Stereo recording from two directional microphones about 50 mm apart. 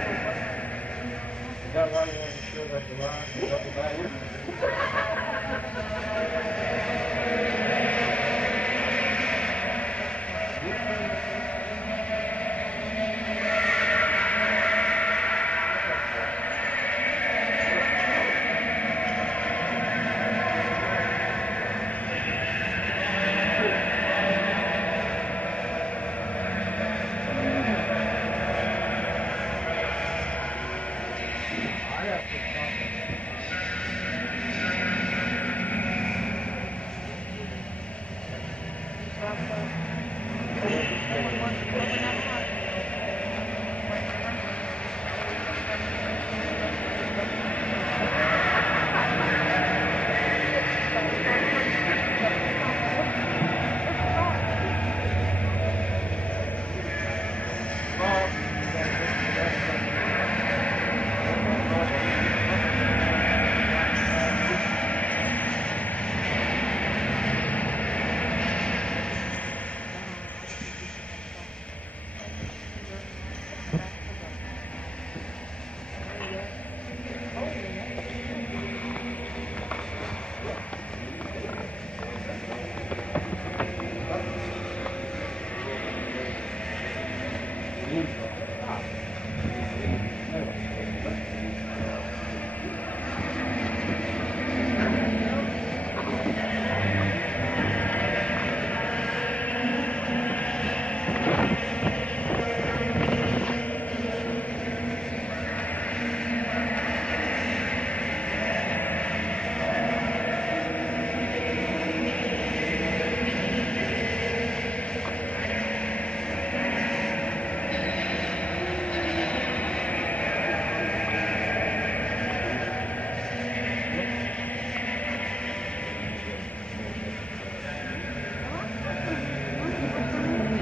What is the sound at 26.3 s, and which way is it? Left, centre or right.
Vehicle, left.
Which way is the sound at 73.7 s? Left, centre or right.
Left.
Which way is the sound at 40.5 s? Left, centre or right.
Centre.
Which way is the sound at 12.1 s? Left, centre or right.
Left.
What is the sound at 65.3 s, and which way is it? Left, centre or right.
Vehicle, left.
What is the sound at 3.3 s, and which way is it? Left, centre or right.
Speech, left.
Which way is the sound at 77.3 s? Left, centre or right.
Left.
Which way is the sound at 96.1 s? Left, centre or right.
Centre.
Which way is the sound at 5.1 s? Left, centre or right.
Left.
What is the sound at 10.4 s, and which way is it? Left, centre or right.
Vehicle, left.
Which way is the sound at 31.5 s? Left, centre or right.
Left.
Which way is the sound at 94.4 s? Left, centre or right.
Left.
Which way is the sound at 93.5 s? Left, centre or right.
Left.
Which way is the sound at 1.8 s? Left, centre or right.
Left.